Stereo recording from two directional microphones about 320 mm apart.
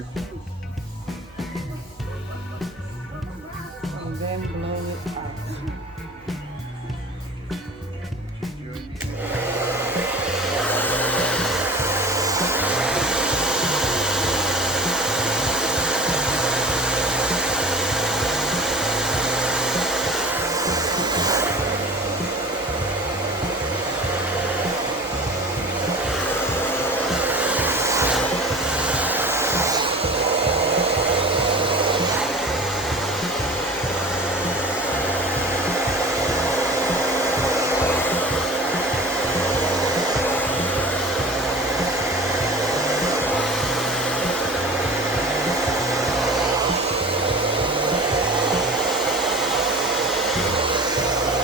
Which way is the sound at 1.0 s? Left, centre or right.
Centre.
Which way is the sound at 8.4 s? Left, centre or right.
Centre.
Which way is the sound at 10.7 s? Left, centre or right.
Centre.